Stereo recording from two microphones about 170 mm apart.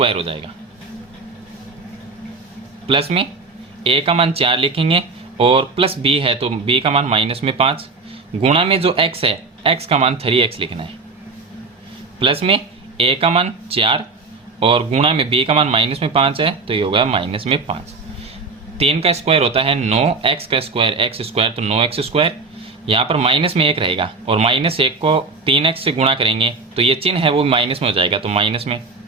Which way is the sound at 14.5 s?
35° right (ahead or behind).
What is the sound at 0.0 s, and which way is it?
Speech, 35° right (ahead or behind).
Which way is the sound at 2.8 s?
35° right (ahead or behind).